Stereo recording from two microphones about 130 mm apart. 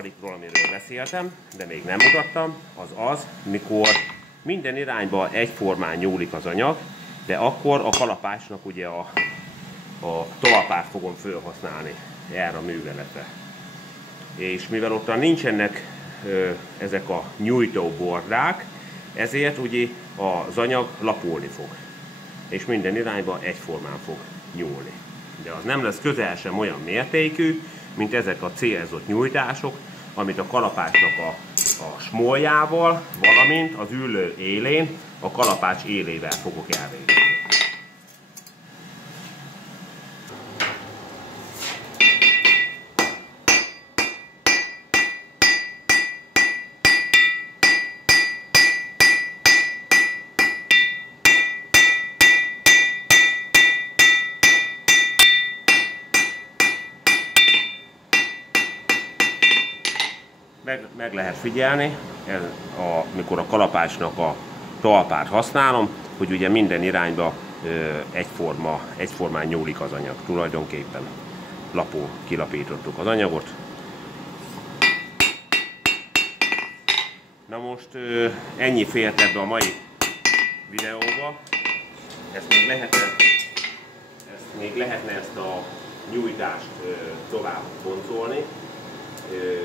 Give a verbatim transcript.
Amiről beszéltem, de még nem mutattam, az az, mikor minden irányba egyformán nyúlik az anyag, de akkor a kalapásnak ugye a, a talpát fogom felhasználni erre a műveletre. És mivel ott nincsenek ö, ezek a nyújtó bordák, ezért ugye az anyag lapulni fog. És minden irányba egyformán fog nyúlni. De az nem lesz közel sem olyan mértékű, mint ezek a célzott nyújtások, amit a kalapácsnak a, a smoljával, valamint az ülő élén a kalapács élével fogok elvégezni. Meg, meg lehet figyelni, ez a, mikor a kalapácsnak a talpát használom, hogy ugye minden irányba ö, egyforma, egyformán nyúlik az anyag. Tulajdonképpen lapul kilapítottuk az anyagot. Na most ö, ennyi fért ebbe a mai videóba. Ezt még lehetne, ezt még lehetne ezt a nyújtást ö, tovább boncolni.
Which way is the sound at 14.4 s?
Centre (ahead or behind).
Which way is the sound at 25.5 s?
Centre (ahead or behind).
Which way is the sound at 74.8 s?
Centre (ahead or behind).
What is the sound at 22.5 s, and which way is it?
Speech, 5° left (ahead or behind).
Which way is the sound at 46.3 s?
Centre (ahead or behind).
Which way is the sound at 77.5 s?
5° right (ahead or behind).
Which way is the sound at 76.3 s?
Centre (ahead or behind).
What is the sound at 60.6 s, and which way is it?
Speech, centre (ahead or behind).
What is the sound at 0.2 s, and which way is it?
Speech, 10° left (ahead or behind).